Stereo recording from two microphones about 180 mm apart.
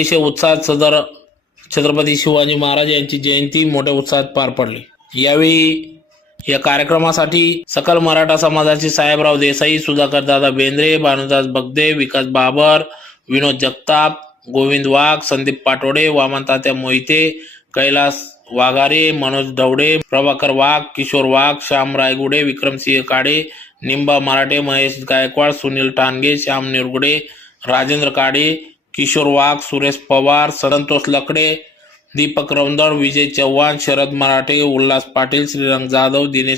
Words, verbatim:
अतिशय उत्साहात सदर छत्रपती शिवाजी महाराज यांची जयंती मोठ्या उत्साहात पार पडली। यावेळी या कार्यक्रमासाठी सकल मराठा समाजाचे साहेबराव देसाई, सुधाकर दादा बेंद्रे, भानुदास बगदे, विकास बाबर, विनोद जगताप, गोविंद वाघ, संदीप पाटोडे, वामन तात्या मोहिते, कैलास वाघारे, मनोज ढवडे, प्रभाकर वाघ, किशोर वाघ, श्याम रायगुडे, विक्रमसिंह काडे, निंबा मराठे, महेश गायकवाड, सुनील टांगे, श्याम निरगुडे, राजेंद्र काडे, किशोर वाघ, सुरेश पवार, संतोष लकडे, दीपक रौंदळ, विजय चव्हाण, शरद मराठे, उल्हास पाटील, श्रीरंग जाधव, दिनेश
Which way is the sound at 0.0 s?
15° left (ahead or behind).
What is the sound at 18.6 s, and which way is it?
A man's voice, 10° left (ahead or behind).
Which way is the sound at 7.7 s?
10° left (ahead or behind).